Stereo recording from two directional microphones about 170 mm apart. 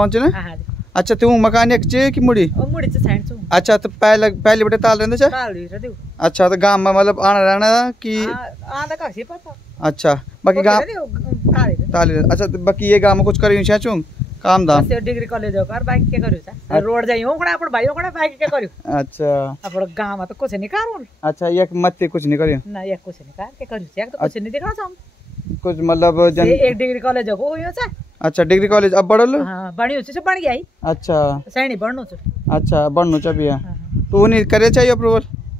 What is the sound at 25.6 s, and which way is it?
A man's voice, 15° left (ahead or behind).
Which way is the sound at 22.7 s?
5° left (ahead or behind).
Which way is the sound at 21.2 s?
15° left (ahead or behind).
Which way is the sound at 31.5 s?
Centre (ahead or behind).